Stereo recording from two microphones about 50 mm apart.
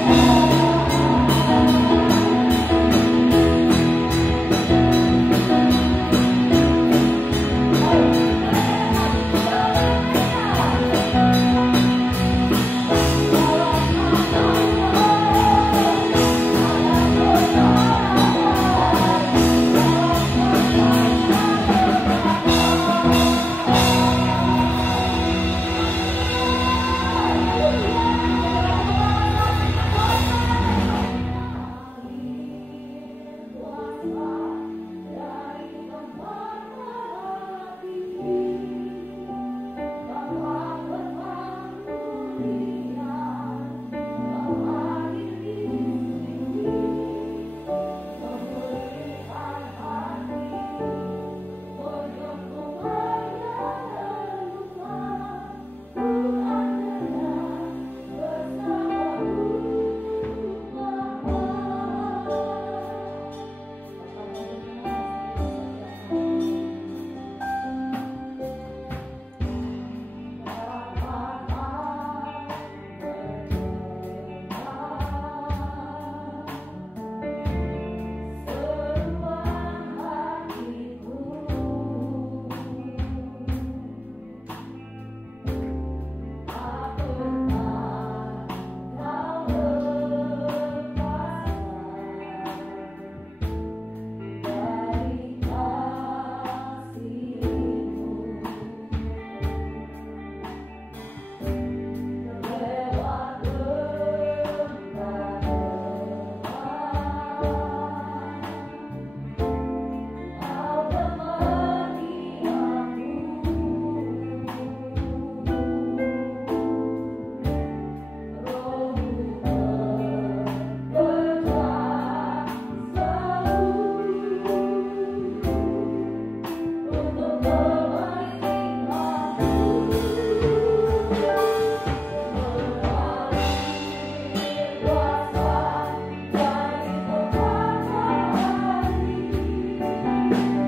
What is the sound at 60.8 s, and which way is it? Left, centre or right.
Music, centre.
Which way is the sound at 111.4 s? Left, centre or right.
Right.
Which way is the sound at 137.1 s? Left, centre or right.
Left.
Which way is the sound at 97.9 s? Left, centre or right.
Left.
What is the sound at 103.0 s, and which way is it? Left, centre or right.
Music, right.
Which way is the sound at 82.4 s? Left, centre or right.
Left.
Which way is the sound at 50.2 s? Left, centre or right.
Right.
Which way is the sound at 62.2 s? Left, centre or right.
Left.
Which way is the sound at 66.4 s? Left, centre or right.
Right.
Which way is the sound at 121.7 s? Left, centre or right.
Centre.